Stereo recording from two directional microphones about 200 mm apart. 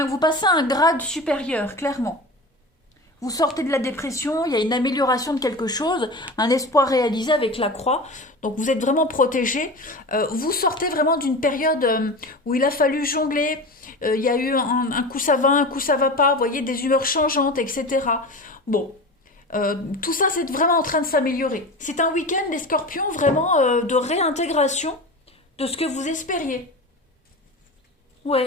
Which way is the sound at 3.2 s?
20° left (ahead or behind).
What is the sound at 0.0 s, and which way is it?
A woman's voice, 20° left (ahead or behind).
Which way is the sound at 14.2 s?
45° left (ahead or behind).